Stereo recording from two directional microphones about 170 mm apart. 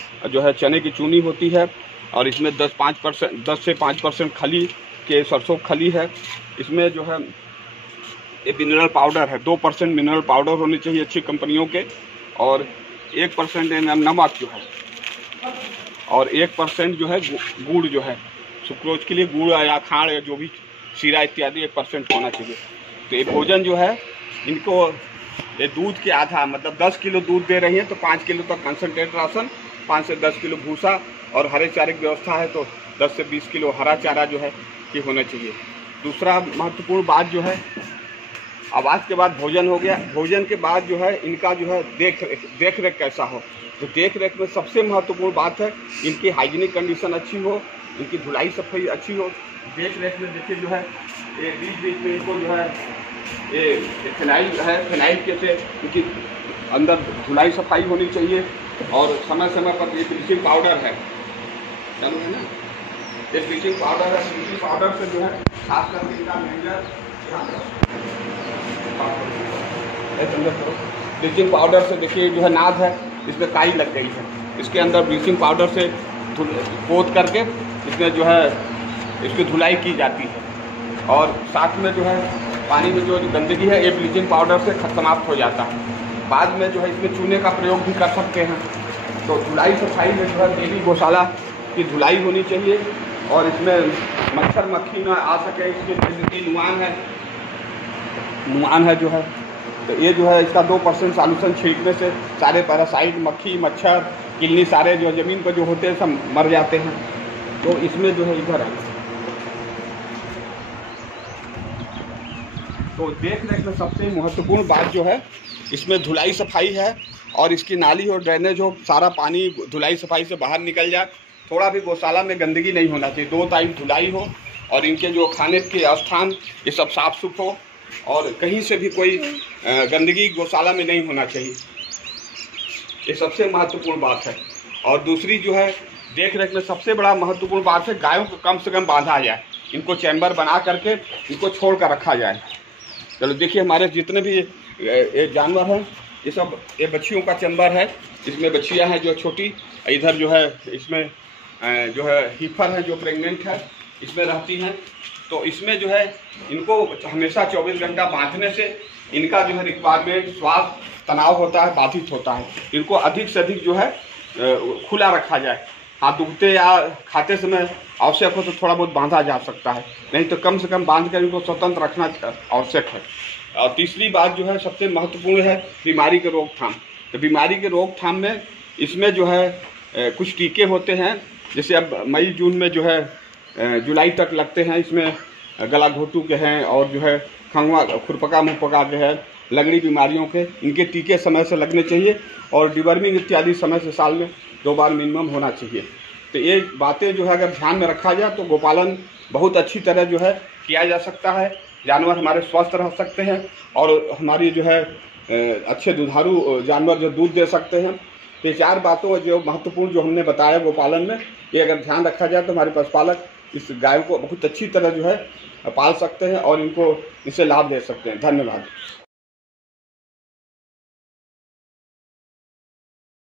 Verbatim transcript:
जो है चने की चूनी होती है और इसमें दस पाँच परसेंट दस से पाँच परसेंट खली के सरसों खली है। इसमें जो है ये मिनरल पाउडर है, दो परसेंट मिनरल पाउडर होने चाहिए अच्छी कंपनियों के, और एक परसेंट नमक जो है, और एक परसेंट जो है गुड़ जो है, सुक्रोज के लिए गुड़ या खांड या जो भी शीरा इत्यादि एक परसेंट होना चाहिए। तो ये भोजन जो है इनको ये दूध के आधा, मतलब दस किलो दूध दे रही है तो पाँच किलो तक कंसनट्रेट राशन, पाँच से दस किलो भूसा, और हरे चारे की व्यवस्था है तो दस से बीस किलो हरा चारा जो है कि होना चाहिए। दूसरा महत्वपूर्ण बात जो है, आवास के बाद भोजन हो गया, भोजन के बाद जो है इनका जो है देख रेख देख रेख कैसा हो। तो देख रेख में सबसे महत्वपूर्ण बात है इनकी हाइजीनिक कंडीशन अच्छी हो, इनकी धुलाई सफाई अच्छी हो। देख रेख में देखिए जो है ये बीच बीच में इनको जो है ये फिनाइल है, फिनाइल के से इनकी अंदर धुलाई सफाई होनी चाहिए, और समय समय पर ये ब्लीचिंग पाउडर है, चालू है ना, ये ब्लीचिंग पाउडर है, ब्लीचिंग पाउडर से जो है खास करके इनका मेंजर ब्लीचिंग पाउडर से देखिए जो है नाद है इसमें काई लग गई है, इसके अंदर ब्लीचिंग पाउडर से पोत करके इसमें जो है इसकी धुलाई की जाती है, और साथ में जो है पानी में जो गंदगी है ये ब्लीचिंग पाउडर से समाप्त हो जाता है। बाद में जो है इसमें चूने का प्रयोग भी कर सकते हैं। तो धुलाई सफाई में जो है डेयरी गौशाला की धुलाई होनी चाहिए, और इसमें मच्छर मक्खी ना आ सके इसके नुआन है नुआन है जो है, तो ये जो है इसका दो परसेंट सॉल्यूशन छिड़कने से सारे पैरासाइट, मक्खी, मच्छर, किलनी सारे जो ज़मीन पर जो होते हैं सब मर जाते हैं। तो इसमें जो है इधर है, तो देख रेख में सबसे महत्वपूर्ण बात जो है इसमें धुलाई सफाई है, और इसकी नाली और ड्रेनेज हो, सारा पानी धुलाई सफाई से बाहर निकल जाए। थोड़ा भी गौशाला में गंदगी नहीं होना चाहिए, दो टाइम धुलाई हो, और इनके जो खाने के स्थान ये सब साफ सुथरा हो, और कहीं से भी कोई गंदगी गौशाला में नहीं होना चाहिए। ये सबसे महत्वपूर्ण बात है। और दूसरी जो है देख रेख में सबसे बड़ा महत्वपूर्ण बात है गायों को कम से कम बांधा जाए, इनको चैम्बर बना करके इनको छोड़ कर रखा जाए। चलो देखिए हमारे जितने भी ये जानवर हैं ये सब ये बच्चियों का चैम्बर है, इसमें बच्चियां हैं जो छोटी, इधर जो है इसमें जो है हीफर है जो प्रेग्नेंट है इसमें रहती हैं। तो इसमें जो है इनको हमेशा चौबीस घंटा बांधने से इनका जो है रिक्वायरमेंट, स्वास्थ्य, तनाव होता है, बाधित होता है। इनको अधिक से अधिक जो है खुला रखा जाए। हाँ, दुखते या खाते समय आवश्यक हो तो थोड़ा बहुत बांधा जा सकता है, नहीं तो कम से कम बांध कर इनको स्वतंत्र रखना आवश्यक है। और तीसरी बात जो है सबसे महत्वपूर्ण है बीमारी के रोकथाम। तो बीमारी के रोकथाम में इसमें जो है कुछ टीके होते हैं, जैसे अब मई जून में जो है जुलाई तक लगते हैं। इसमें गला घोटू के हैं, और जो है खंगवा, खुरपका, मुहपका के हैं, लगड़ी बीमारियों के, इनके टीके समय से लगने चाहिए, और डिवर्मिंग इत्यादि समय से साल में दो बार मिनिमम होना चाहिए। तो ये बातें जो है अगर ध्यान में रखा जाए तो गोपालन बहुत अच्छी तरह जो है किया जा सकता है, जानवर हमारे स्वस्थ रह सकते हैं, और हमारी जो है अच्छे दुधारू जानवर जो दूध दे सकते हैं। ये चार बातों जो महत्वपूर्ण जो हमने बताया गोपालन में, ये अगर ध्यान रखा जाए तो हमारे पशुपालक इस गाय को बहुत अच्छी तरह जो है पाल सकते हैं, और इनको इससे लाभ दे सकते हैं। धन्यवाद।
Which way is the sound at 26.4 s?
10° left (ahead or behind).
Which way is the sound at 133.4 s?
55° left (ahead or behind).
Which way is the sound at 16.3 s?
Centre (ahead or behind).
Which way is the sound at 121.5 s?
20° left (ahead or behind).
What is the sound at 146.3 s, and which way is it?
A man's voice, 50° left (ahead or behind).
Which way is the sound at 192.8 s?
25° left (ahead or behind).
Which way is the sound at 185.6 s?
35° left (ahead or behind).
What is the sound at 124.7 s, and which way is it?
Speech, 45° left (ahead or behind).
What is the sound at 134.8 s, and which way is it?
A man's voice, 70° left (ahead or behind).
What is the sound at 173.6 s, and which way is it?
A man's voice, 35° left (ahead or behind).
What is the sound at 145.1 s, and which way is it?
Speech, 35° left (ahead or behind).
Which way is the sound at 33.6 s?
10° left (ahead or behind).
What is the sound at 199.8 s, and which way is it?
A man's voice, 40° left (ahead or behind).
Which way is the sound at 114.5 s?
65° left (ahead or behind).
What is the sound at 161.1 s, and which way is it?
A man's voice, 65° left (ahead or behind).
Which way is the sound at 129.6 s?
60° left (ahead or behind).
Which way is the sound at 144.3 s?
60° left (ahead or behind).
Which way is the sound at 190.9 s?
60° left (ahead or behind).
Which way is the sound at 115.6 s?
50° left (ahead or behind).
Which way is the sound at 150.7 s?
20° left (ahead or behind).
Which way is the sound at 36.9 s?
20° left (ahead or behind).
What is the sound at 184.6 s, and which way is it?
A man's voice, 20° left (ahead or behind).